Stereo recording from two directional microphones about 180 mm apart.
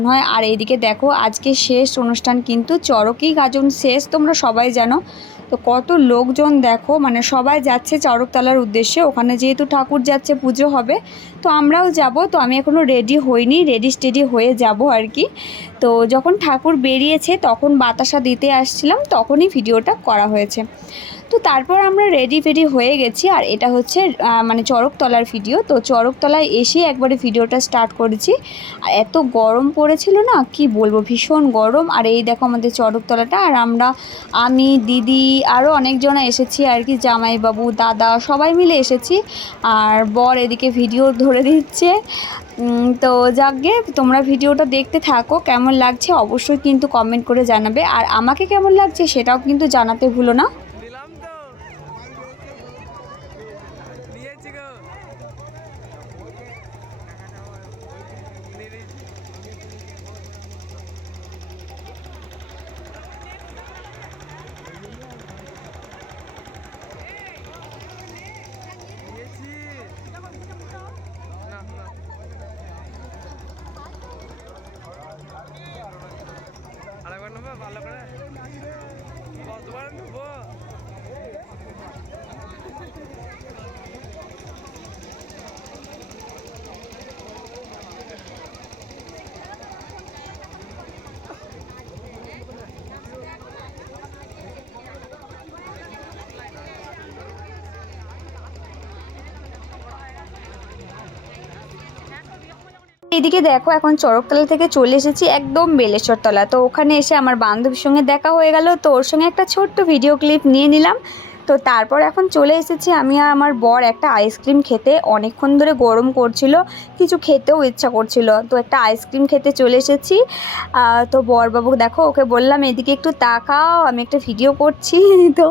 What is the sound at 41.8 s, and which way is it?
Speech, 25° left (ahead or behind).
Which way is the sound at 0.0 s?
30° left (ahead or behind).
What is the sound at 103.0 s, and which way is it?
A woman's voice, 30° left (ahead or behind).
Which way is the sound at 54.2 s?
15° left (ahead or behind).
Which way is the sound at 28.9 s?
30° left (ahead or behind).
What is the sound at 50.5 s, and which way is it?
Bow-wow, 5° left (ahead or behind).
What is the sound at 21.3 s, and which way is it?
A woman's voice, 35° left (ahead or behind).